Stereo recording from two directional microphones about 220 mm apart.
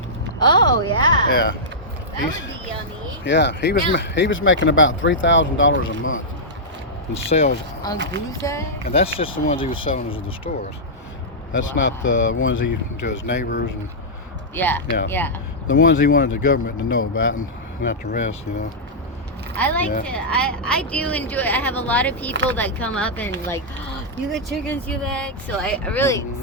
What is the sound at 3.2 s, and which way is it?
Speech, 55° left (ahead or behind).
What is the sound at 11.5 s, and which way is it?
Speech, 60° left (ahead or behind).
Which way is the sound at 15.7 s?
55° left (ahead or behind).